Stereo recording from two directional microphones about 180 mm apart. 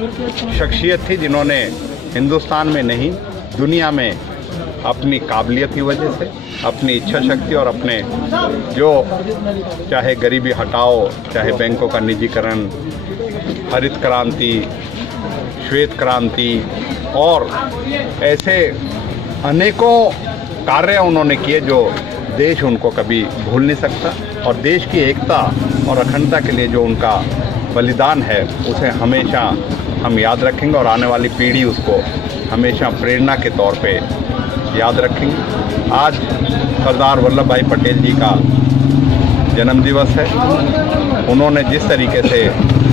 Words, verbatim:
शख्सियत थी जिन्होंने हिंदुस्तान में नहीं दुनिया में अपनी काबिलियत की वजह से, अपनी इच्छा शक्ति और अपने जो चाहे गरीबी हटाओ, चाहे बैंकों का निजीकरण, हरित क्रांति, श्वेत क्रांति और ऐसे अनेकों कार्य उन्होंने किए जो देश उनको कभी भूल नहीं सकता। और देश की एकता और अखंडता के लिए जो उनका बलिदान है उसे हमेशा हम याद रखेंगे और आने वाली पीढ़ी उसको हमेशा प्रेरणा के तौर पे याद रखेंगे। आज सरदार वल्लभ भाई पटेल जी का जन्मदिवस है। उन्होंने जिस तरीके से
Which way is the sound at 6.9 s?
10° right (ahead or behind).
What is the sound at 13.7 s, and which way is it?
Speech, 15° right (ahead or behind).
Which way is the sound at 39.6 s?
10° right (ahead or behind).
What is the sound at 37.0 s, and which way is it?
Speech, 10° right (ahead or behind).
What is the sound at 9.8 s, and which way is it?
Speech, 10° right (ahead or behind).